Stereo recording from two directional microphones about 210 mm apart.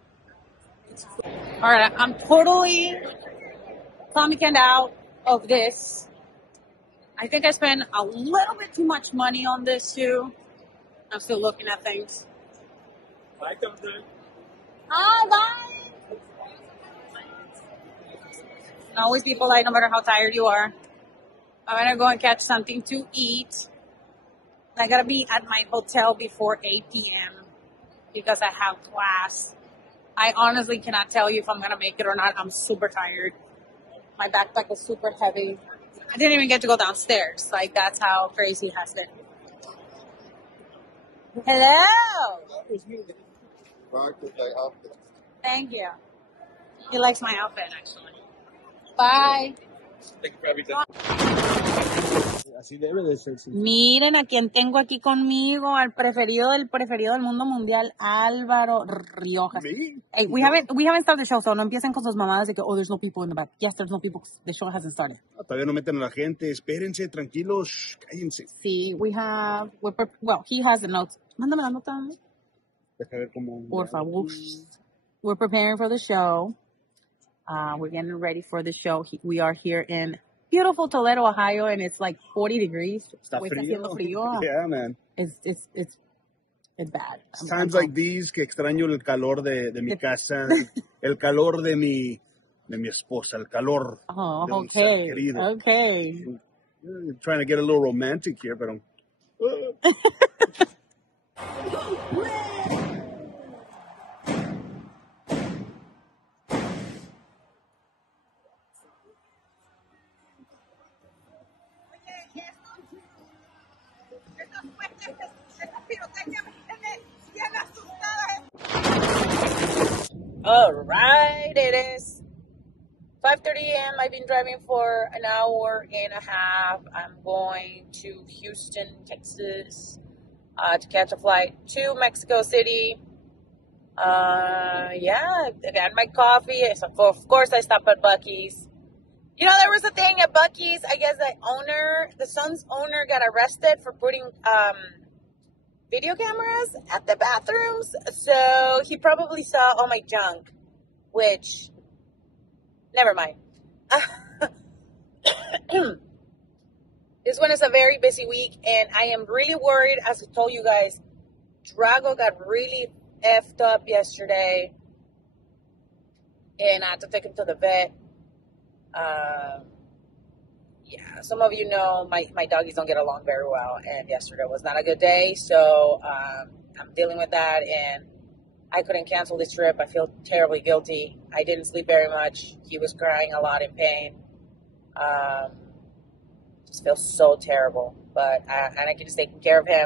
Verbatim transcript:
All right, I'm totally comic-ed out of this. I think I spent a little bit too much money on this too. I'm still looking at things. Bye, come through. Oh, bye. Always be polite no matter how tired you are. I'm gonna go and catch something to eat. I gotta be at my hotel before eight p.m. because I have class. I honestly cannot tell you if I'm gonna make it or not. I'm super tired. My backpack is super heavy. I didn't even get to go downstairs. Like, that's how crazy it has been. Hello! Thank you. He likes my outfit, actually. Bye. Miren a quién tengo aquí conmigo, al preferido del preferido del mundo mundial, Álvaro Riojas. Hey, we haven't we haven't started the show, so no empiecen con sus mamadas de que, oh, there's no people in the back. Yes, there's no people. The show hasn't started. Todavía no meten a la gente. Espérense, tranquilos, cállense. Sí, we have, we're, well, he has the notes. Mándame la nota. Deja ver cómo. Por favor. We're preparing for the show. Uh, we're getting ready for the show. We are here in beautiful Toledo, Ohio, and it's like forty degrees. Está frío. frío. Yeah, man. It's it's it's it's bad. I'm, Times I'm like these que extraño el calor de, de mi casa, el calor de mi de mi esposa, el calor oh, de okay. un ser querido. Okay. I'm trying to get a little romantic here, but I'm. Uh. All right, it is five thirty a.m. I've been driving for an hour and a half. I'm going to Houston, Texas, uh, to catch a flight to Mexico City. Uh, yeah, I got my coffee. So of course, I stopped at Buc-ee's. You know, there was a thing at Buc-ee's. I guess the owner, the son's owner, got arrested for putting um. video cameras at the bathrooms, so he probably saw all my junk, which, never mind. This one is a very busy week, and I am really worried. As I told you guys, Drago got really effed up yesterday, and I had to take him to the vet. Uh, Yeah, some of you know my, my doggies don't get along very well, and yesterday was not a good day, so um, I'm dealing with that, and I couldn't cancel this trip. I feel terribly guilty. I didn't sleep very much. He was crying a lot in pain. Um, just feel so terrible, but I, and I can just take care of him.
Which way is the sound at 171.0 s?
20° right (ahead or behind).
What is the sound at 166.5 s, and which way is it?
Speech, 20° right (ahead or behind).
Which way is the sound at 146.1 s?
20° right (ahead or behind).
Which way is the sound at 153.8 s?
15° right (ahead or behind).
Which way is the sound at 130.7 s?
20° right (ahead or behind).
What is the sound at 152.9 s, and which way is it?
Speech, 15° right (ahead or behind).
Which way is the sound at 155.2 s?
25° right (ahead or behind).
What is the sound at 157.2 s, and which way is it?
A woman's voice, 20° right (ahead or behind).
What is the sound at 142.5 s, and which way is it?
Speech, 20° right (ahead or behind).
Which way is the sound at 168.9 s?
15° right (ahead or behind).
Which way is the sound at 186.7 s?
20° right (ahead or behind).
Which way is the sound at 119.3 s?
Centre (ahead or behind).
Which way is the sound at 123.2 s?
20° right (ahead or behind).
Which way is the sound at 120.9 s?
20° right (ahead or behind).